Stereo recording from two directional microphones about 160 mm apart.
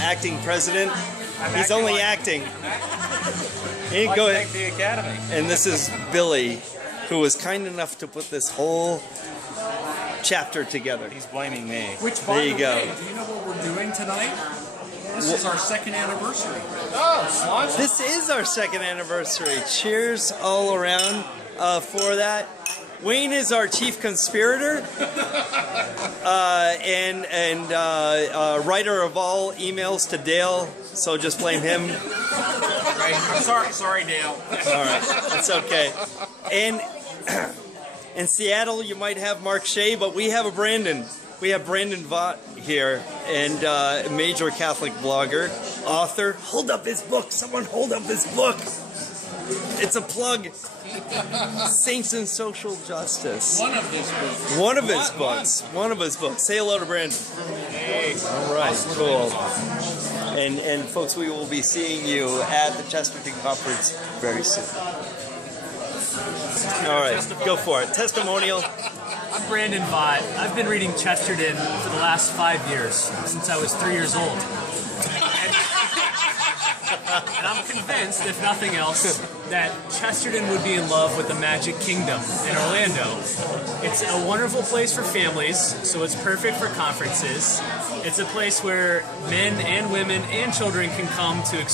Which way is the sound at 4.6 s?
5° left (ahead or behind).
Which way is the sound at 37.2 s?
Centre (ahead or behind).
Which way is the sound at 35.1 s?
15° right (ahead or behind).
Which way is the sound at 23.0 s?
5° left (ahead or behind).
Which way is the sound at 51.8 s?
5° left (ahead or behind).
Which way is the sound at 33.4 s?
5° left (ahead or behind).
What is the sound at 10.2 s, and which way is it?
Speech, 5° left (ahead or behind).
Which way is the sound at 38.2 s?
Centre (ahead or behind).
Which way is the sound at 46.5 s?
10° right (ahead or behind).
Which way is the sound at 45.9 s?
5° left (ahead or behind).